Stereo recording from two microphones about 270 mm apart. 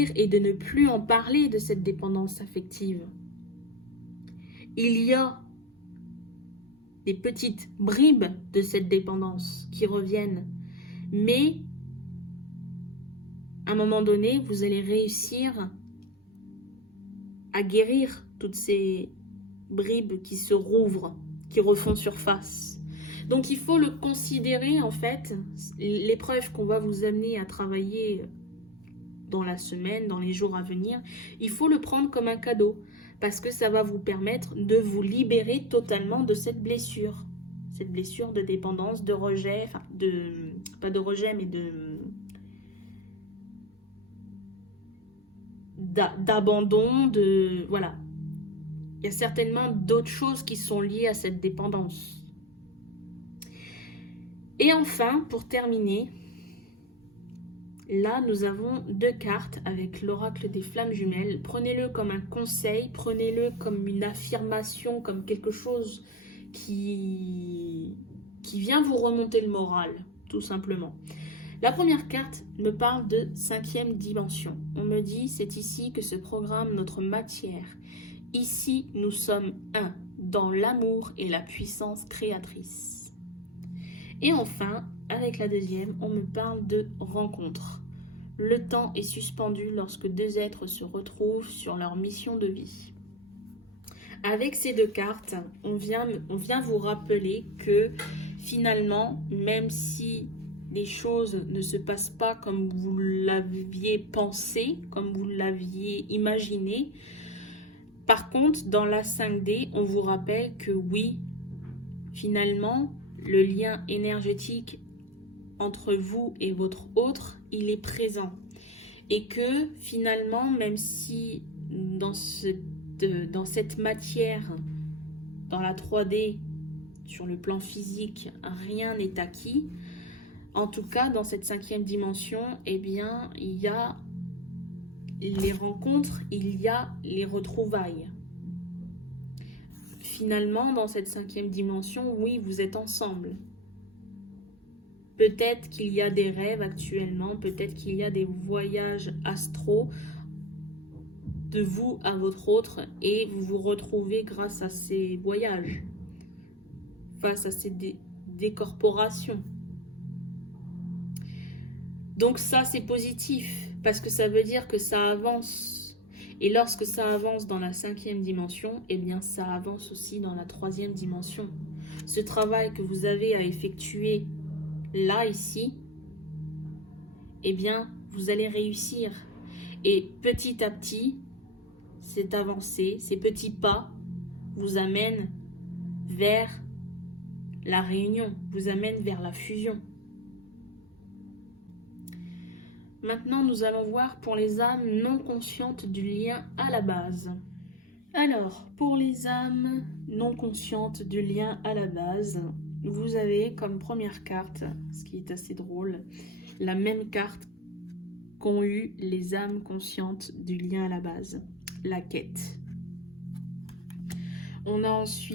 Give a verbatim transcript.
et de ne plus en parler de cette dépendance affective. Il y a des petites bribes de cette dépendance qui reviennent, mais à un moment donné, vous allez réussir à guérir toutes ces bribes qui se rouvrent, qui refont surface. Donc il faut le considérer en fait, l'épreuve qu'on va vous amener à travailler dans la semaine, dans les jours à venir, il faut le prendre comme un cadeau parce que ça va vous permettre de vous libérer totalement de cette blessure. Cette blessure de dépendance, de rejet, enfin de, pas de rejet mais de d'abandon, de voilà. Il y a certainement d'autres choses qui sont liées à cette dépendance. Et enfin, pour terminer, là, nous avons deux cartes avec l'oracle des flammes jumelles. Prenez-le comme un conseil, prenez-le comme une affirmation, comme quelque chose qui, qui vient vous remonter le moral, tout simplement. La première carte me parle de cinquième dimension. On me dit, c'est ici que se programme notre matière. Ici, nous sommes un, dans l'amour et la puissance créatrice. Et enfin, avec la deuxième, on me parle de rencontre. Le temps est suspendu lorsque deux êtres se retrouvent sur leur mission de vie. Avec ces deux cartes, on vient, on vient vous rappeler que finalement, même si les choses ne se passent pas comme vous l'aviez pensé, comme vous l'aviez imaginé, par contre, dans la cinq D, on vous rappelle que oui, finalement, le lien énergétique entre vous et votre autre, il est présent. Et que finalement, même si dans, ce, dans cette matière, dans la trois D, sur le plan physique, rien n'est acquis, en tout cas, dans cette cinquième dimension, eh bien, il y a les rencontres, il y a les retrouvailles. Finalement, dans cette cinquième dimension, oui, vous êtes ensemble. Peut-être qu'il y a des rêves actuellement, peut-être qu'il y a des voyages astraux de vous à votre autre et vous vous retrouvez grâce à ces voyages, face à ces dé- décorporations. Donc ça, c'est positif parce que ça veut dire que ça avance. Et lorsque ça avance dans la cinquième dimension, eh bien ça avance aussi dans la troisième dimension. Ce travail que vous avez à effectuer là, ici, eh bien vous allez réussir. Et petit à petit, cette avancée, ces petits pas vous amènent vers la réunion, vous amènent vers la fusion. Maintenant, nous allons voir pour les âmes non conscientes du lien à la base. Alors, pour les âmes non conscientes du lien à la base, vous avez comme première carte, ce qui est assez drôle, la même carte qu'ont eu les âmes conscientes du lien à la base, la quête. On a ensuite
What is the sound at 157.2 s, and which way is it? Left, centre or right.
Speech, left.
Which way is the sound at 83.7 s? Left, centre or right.
Left.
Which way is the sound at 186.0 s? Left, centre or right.
Left.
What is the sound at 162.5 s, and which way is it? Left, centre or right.
Speech, left.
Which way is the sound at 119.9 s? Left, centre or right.
Left.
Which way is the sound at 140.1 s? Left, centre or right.
Left.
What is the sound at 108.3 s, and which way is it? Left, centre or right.
Mantra, left.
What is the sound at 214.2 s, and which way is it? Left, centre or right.
Music, left.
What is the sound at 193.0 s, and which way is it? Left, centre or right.
Speech, left.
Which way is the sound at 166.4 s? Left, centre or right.
Left.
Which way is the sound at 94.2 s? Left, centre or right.
Left.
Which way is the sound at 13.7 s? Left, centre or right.
Left.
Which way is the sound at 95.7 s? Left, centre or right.
Left.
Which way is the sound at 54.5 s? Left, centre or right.
Left.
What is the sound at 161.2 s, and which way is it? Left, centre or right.
Music, left.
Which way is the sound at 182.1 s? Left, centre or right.
Left.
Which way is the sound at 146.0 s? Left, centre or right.
Left.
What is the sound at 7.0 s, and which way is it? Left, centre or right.
A woman's voice, left.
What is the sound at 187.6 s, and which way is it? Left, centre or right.
A woman's voice, left.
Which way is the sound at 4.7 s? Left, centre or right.
Left.